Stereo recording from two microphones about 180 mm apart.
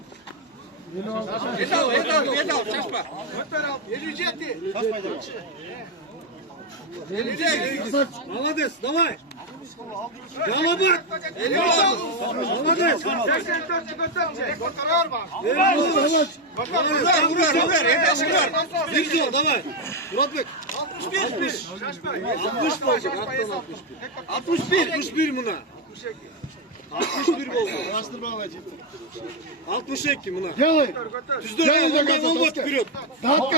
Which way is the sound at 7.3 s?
75° left (ahead or behind).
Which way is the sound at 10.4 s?
70° left (ahead or behind).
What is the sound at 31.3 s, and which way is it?
Speech, 60° left (ahead or behind).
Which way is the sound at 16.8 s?
70° left (ahead or behind).